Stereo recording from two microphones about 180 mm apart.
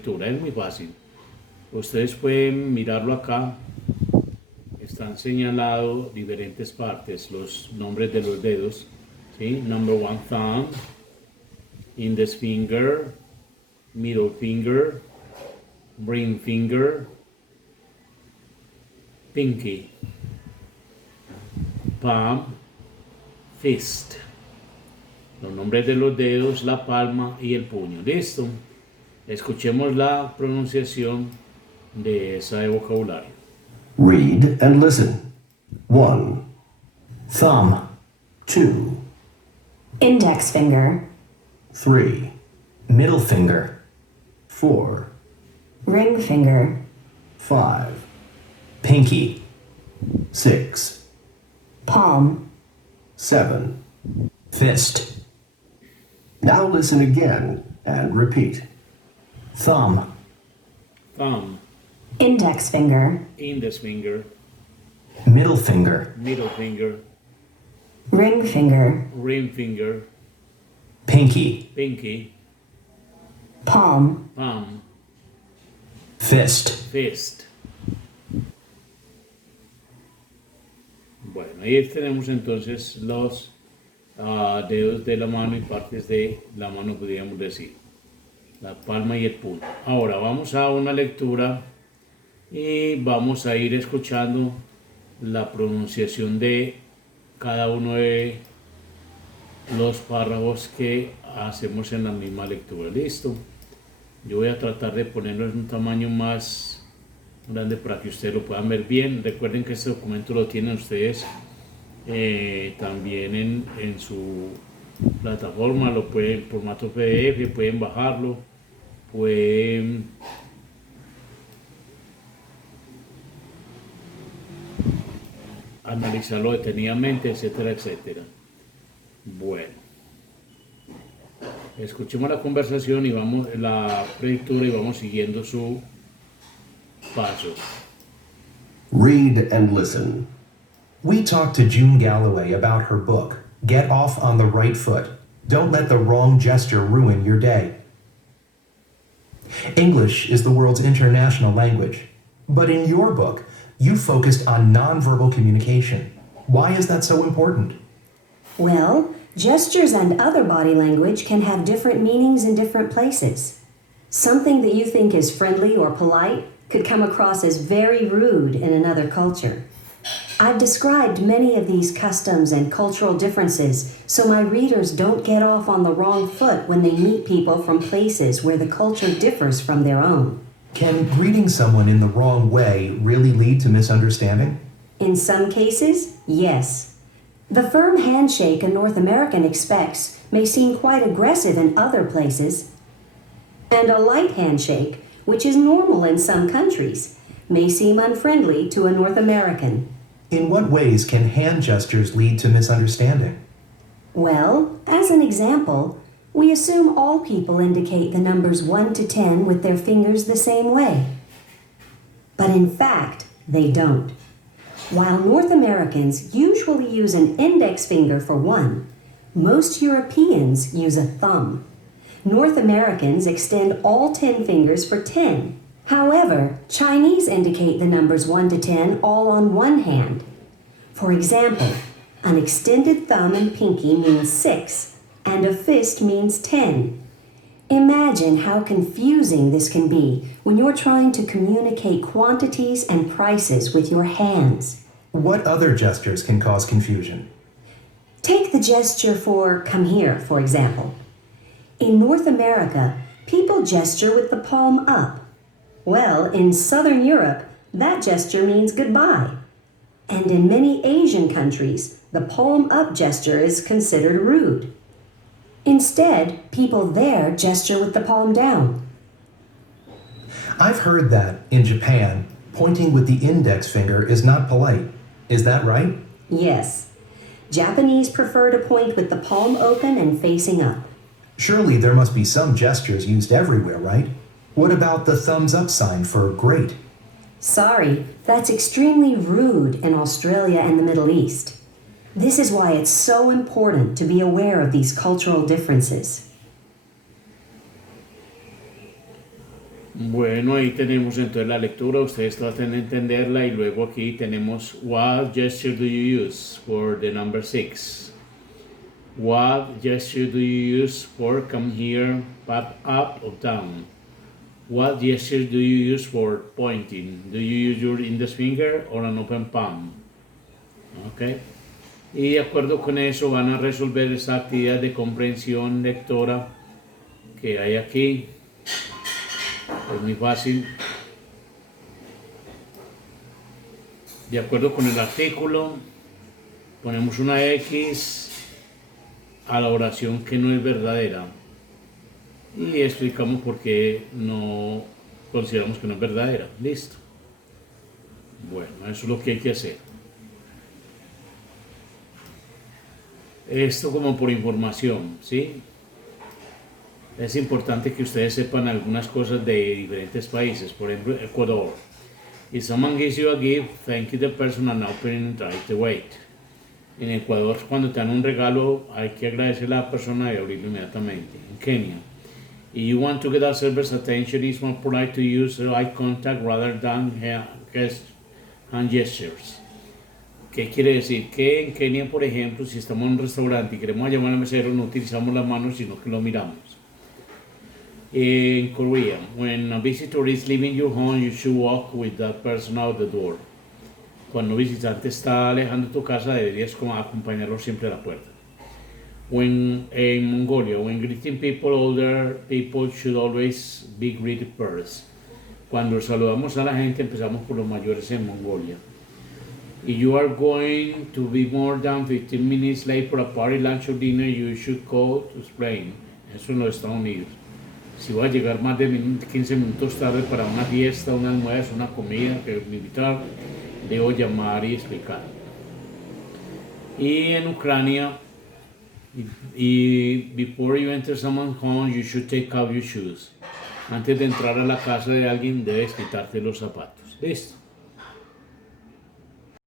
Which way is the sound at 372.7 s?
60° left (ahead or behind).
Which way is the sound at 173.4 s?
20° right (ahead or behind).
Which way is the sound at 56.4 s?
40° right (ahead or behind).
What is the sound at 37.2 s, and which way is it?
Speech, 40° right (ahead or behind).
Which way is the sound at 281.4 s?
40° right (ahead or behind).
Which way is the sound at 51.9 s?
40° right (ahead or behind).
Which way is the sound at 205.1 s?
40° right (ahead or behind).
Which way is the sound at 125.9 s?
55° left (ahead or behind).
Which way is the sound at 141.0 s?
40° right (ahead or behind).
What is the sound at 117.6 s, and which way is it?
A man's voice, 55° left (ahead or behind).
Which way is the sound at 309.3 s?
55° left (ahead or behind).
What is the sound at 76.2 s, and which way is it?
Speech, 40° right (ahead or behind).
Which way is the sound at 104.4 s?
55° left (ahead or behind).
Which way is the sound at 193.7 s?
40° right (ahead or behind).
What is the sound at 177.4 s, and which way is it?
Speech, 40° right (ahead or behind).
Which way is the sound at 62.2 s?
40° right (ahead or behind).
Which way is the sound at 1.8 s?
55° left (ahead or behind).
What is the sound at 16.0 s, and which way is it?
Speech, 55° left (ahead or behind).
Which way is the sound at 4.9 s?
55° left (ahead or behind).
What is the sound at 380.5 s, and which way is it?
Speech, 55° left (ahead or behind).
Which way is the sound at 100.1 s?
55° left (ahead or behind).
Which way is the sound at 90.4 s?
55° left (ahead or behind).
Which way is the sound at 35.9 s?
40° right (ahead or behind).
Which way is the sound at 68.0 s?
40° right (ahead or behind).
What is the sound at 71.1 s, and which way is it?
Speech, 40° right (ahead or behind).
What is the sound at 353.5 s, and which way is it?
Speech, 55° left (ahead or behind).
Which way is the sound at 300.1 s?
55° left (ahead or behind).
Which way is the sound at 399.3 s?
60° left (ahead or behind).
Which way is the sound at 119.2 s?
55° left (ahead or behind).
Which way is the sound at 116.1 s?
55° left (ahead or behind).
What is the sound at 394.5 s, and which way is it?
Speech, 55° left (ahead or behind).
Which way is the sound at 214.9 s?
40° right (ahead or behind).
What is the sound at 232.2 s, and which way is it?
Speech, 40° right (ahead or behind).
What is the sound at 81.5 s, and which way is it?
Speech, 55° left (ahead or behind).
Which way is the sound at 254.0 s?
40° right (ahead or behind).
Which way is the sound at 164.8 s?
40° right (ahead or behind).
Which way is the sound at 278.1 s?
40° right (ahead or behind).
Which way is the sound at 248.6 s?
40° right (ahead or behind).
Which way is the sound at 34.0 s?
40° right (ahead or behind).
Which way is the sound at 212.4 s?
40° right (ahead or behind).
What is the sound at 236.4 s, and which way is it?
Speech, 40° right (ahead or behind).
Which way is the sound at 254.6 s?
40° right (ahead or behind).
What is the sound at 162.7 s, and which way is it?
Speech, 40° right (ahead or behind).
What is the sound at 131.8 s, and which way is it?
A man's voice, 55° left (ahead or behind).